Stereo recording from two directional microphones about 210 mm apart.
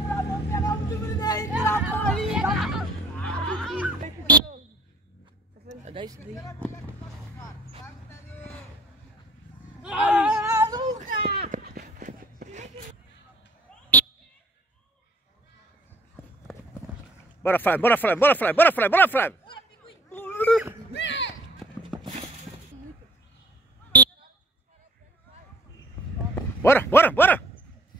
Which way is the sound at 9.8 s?
5° right (ahead or behind).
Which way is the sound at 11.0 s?
45° right (ahead or behind).